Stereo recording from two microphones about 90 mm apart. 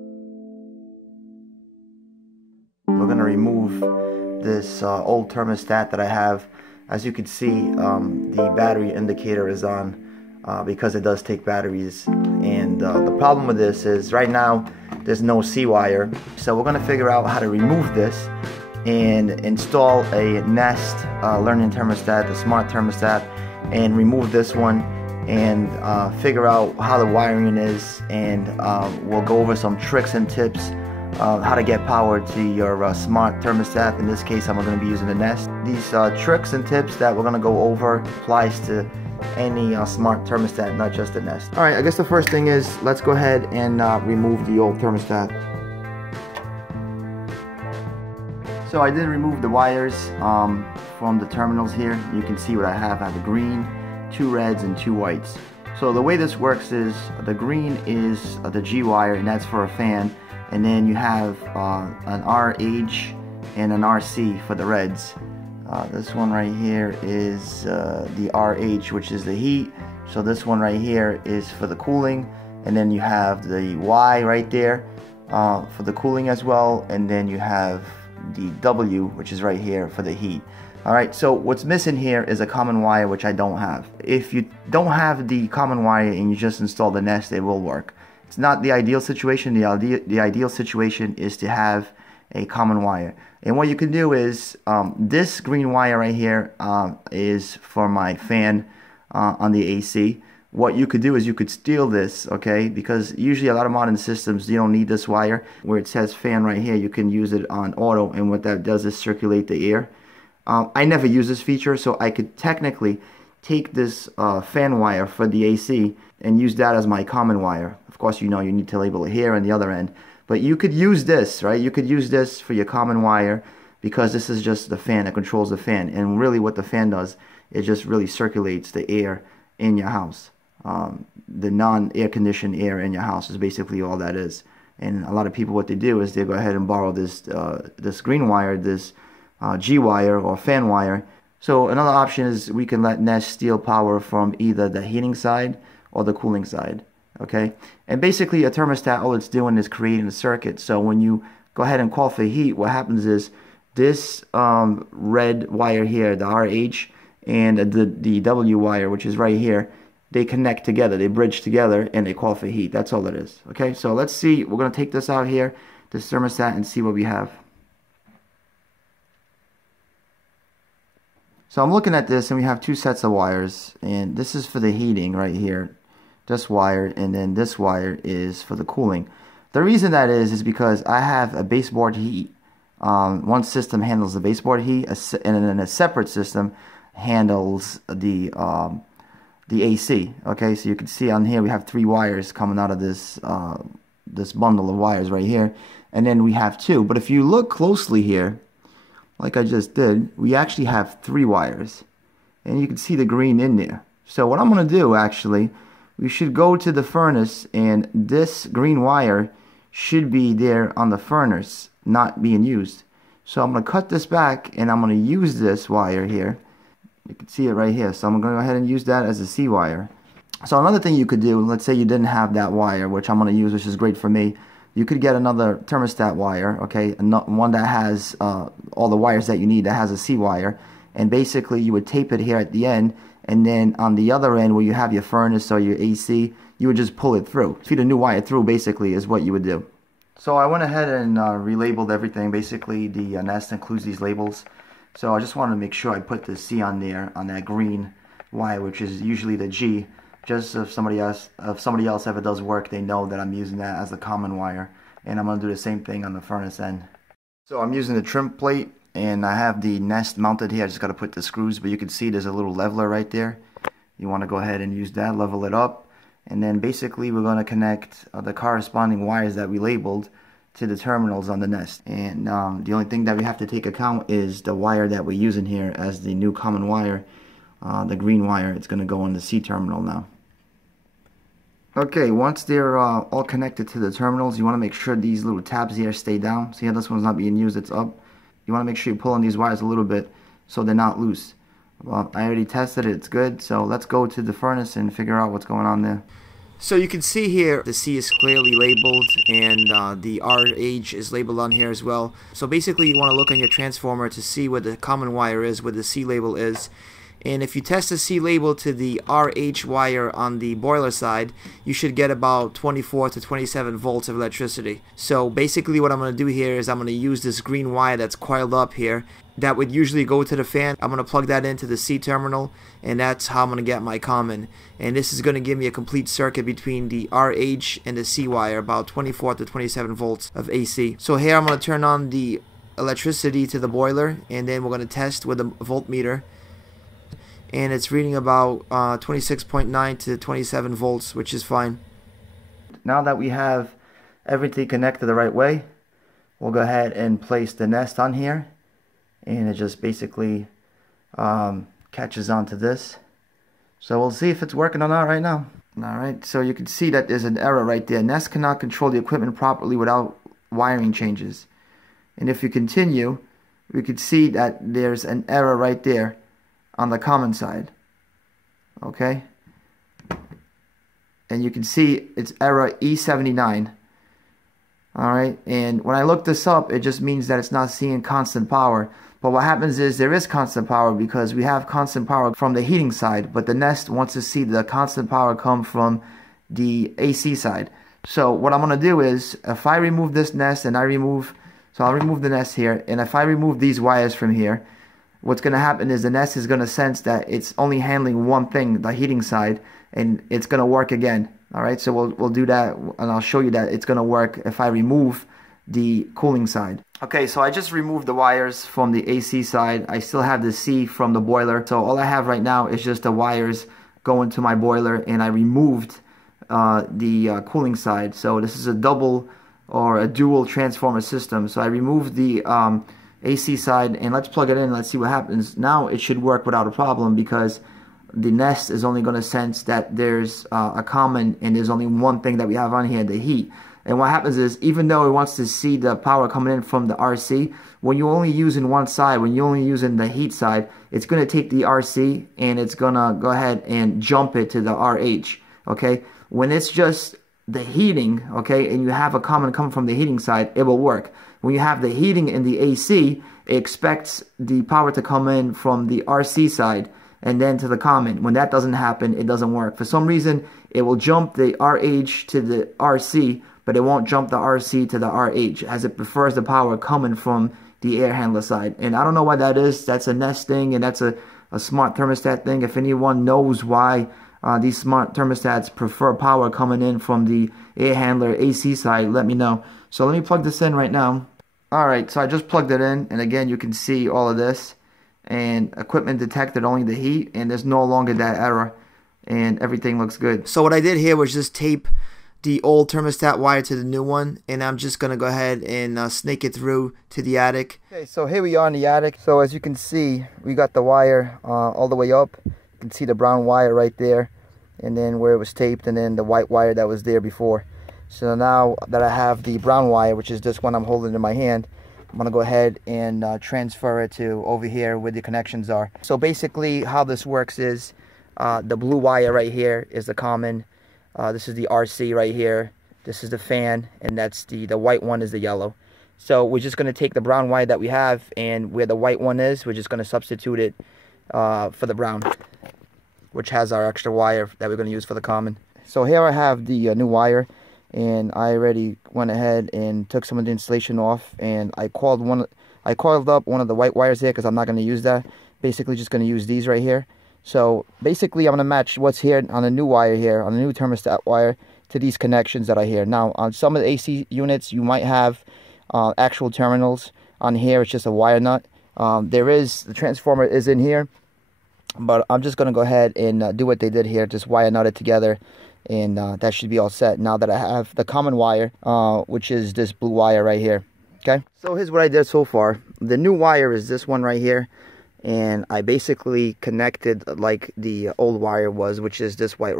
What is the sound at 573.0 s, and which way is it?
Speech, 30° right (ahead or behind).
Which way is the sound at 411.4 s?
15° right (ahead or behind).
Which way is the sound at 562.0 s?
55° right (ahead or behind).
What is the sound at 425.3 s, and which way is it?
Speech, 15° right (ahead or behind).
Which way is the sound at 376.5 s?
25° right (ahead or behind).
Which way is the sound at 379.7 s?
20° right (ahead or behind).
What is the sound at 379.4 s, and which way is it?
Speech, 30° right (ahead or behind).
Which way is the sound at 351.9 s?
25° right (ahead or behind).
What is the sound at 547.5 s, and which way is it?
Speech, 35° right (ahead or behind).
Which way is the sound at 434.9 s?
40° right (ahead or behind).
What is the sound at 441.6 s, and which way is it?
Speech, 30° right (ahead or behind).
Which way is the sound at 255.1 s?
25° right (ahead or behind).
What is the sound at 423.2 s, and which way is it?
Speech, 45° right (ahead or behind).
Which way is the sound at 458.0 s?
40° right (ahead or behind).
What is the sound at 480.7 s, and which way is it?
Speech, 75° right (ahead or behind).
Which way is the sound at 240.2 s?
20° right (ahead or behind).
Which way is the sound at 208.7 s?
35° right (ahead or behind).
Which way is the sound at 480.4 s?
35° right (ahead or behind).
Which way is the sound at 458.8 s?
35° right (ahead or behind).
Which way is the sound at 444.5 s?
30° right (ahead or behind).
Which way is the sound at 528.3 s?
70° right (ahead or behind).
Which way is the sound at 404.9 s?
5° right (ahead or behind).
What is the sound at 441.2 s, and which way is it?
Speech, 50° right (ahead or behind).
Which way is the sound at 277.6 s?
60° right (ahead or behind).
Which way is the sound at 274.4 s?
40° right (ahead or behind).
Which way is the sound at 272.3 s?
15° right (ahead or behind).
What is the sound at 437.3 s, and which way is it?
Speech, 35° right (ahead or behind).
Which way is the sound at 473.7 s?
15° right (ahead or behind).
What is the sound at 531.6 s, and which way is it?
Speech, 10° right (ahead or behind).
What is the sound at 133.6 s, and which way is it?
Speech, 20° right (ahead or behind).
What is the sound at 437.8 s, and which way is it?
Speech, 10° right (ahead or behind).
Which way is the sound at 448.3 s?
10° right (ahead or behind).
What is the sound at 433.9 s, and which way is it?
Speech, 35° right (ahead or behind).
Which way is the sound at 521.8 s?
45° right (ahead or behind).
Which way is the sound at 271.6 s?
35° right (ahead or behind).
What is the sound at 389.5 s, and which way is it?
Speech, 30° right (ahead or behind).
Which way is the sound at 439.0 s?
35° right (ahead or behind).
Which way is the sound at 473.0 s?
45° right (ahead or behind).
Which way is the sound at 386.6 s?
45° right (ahead or behind).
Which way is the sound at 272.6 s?
40° right (ahead or behind).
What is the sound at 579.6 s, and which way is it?
Speech, 10° right (ahead or behind).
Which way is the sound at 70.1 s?
35° right (ahead or behind).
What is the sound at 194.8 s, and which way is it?
Speech, 80° right.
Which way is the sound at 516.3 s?
45° right (ahead or behind).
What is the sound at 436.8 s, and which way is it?
Speech, 15° right (ahead or behind).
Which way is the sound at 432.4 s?
20° right (ahead or behind).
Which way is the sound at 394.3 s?
25° right (ahead or behind).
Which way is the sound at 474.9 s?
30° right (ahead or behind).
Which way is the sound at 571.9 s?
20° right (ahead or behind).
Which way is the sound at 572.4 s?
40° right (ahead or behind).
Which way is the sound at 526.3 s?
65° right (ahead or behind).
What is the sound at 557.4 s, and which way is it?
Speech, 90° right.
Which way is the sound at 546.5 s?
55° right (ahead or behind).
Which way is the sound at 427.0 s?
35° right (ahead or behind).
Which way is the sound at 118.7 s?
35° right (ahead or behind).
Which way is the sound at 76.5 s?
25° right (ahead or behind).